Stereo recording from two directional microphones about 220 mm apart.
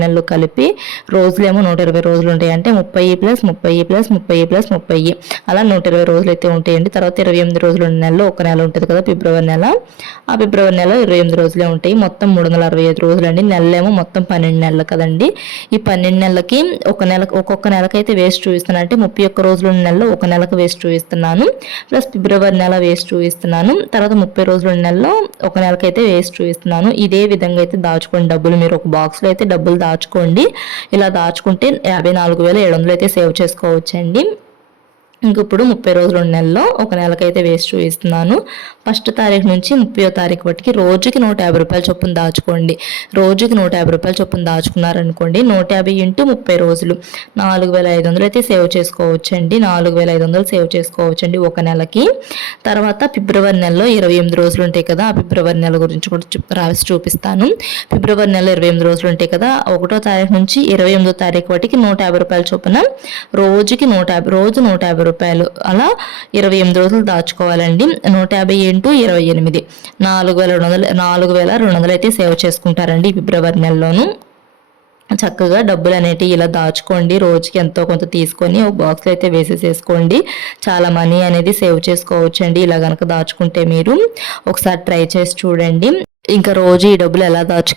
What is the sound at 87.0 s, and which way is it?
Speech, 55° right (ahead or behind).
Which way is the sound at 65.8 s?
55° right (ahead or behind).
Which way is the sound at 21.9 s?
50° right (ahead or behind).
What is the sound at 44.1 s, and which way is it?
Speech, 45° right (ahead or behind).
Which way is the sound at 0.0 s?
50° right (ahead or behind).